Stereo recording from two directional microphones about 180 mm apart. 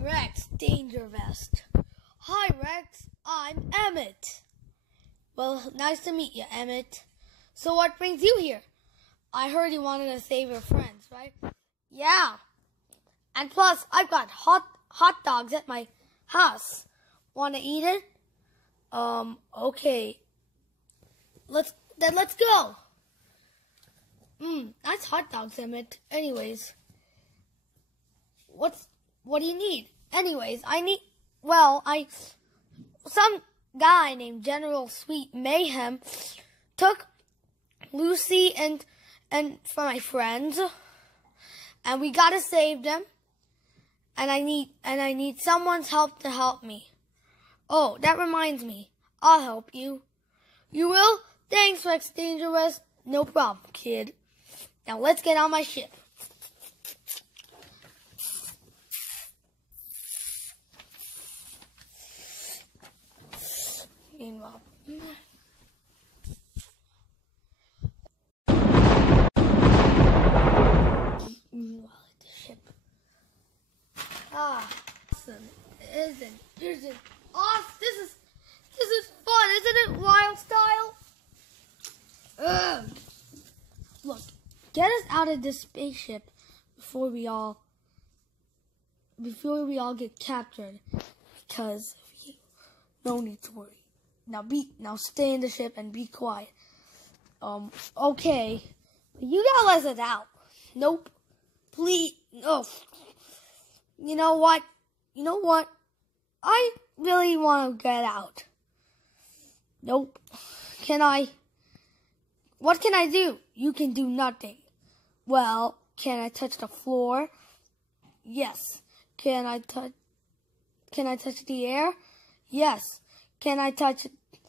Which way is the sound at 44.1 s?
Centre (ahead or behind).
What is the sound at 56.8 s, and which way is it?
Scissors, 40° left (ahead or behind).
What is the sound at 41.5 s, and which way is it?
A woman's voice, centre (ahead or behind).